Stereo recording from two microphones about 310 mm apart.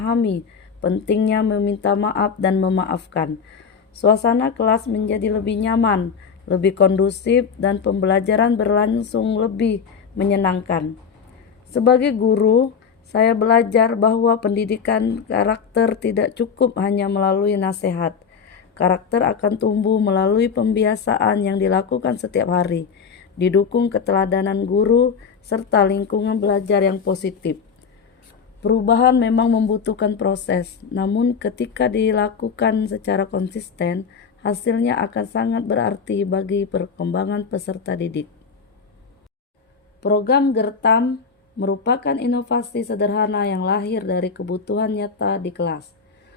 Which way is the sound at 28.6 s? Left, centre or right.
Left.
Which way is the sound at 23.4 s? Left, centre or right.
Left.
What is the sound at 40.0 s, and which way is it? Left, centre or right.
Speech, left.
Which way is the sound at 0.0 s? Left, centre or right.
Left.